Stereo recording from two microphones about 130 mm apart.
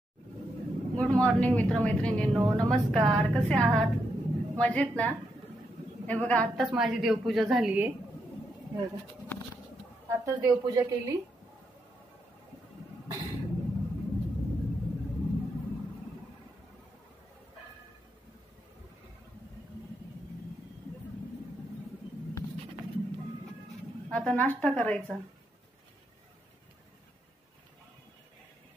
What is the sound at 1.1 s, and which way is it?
A woman's voice, 10° left (ahead or behind).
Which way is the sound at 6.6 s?
5° right (ahead or behind).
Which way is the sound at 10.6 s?
30° right (ahead or behind).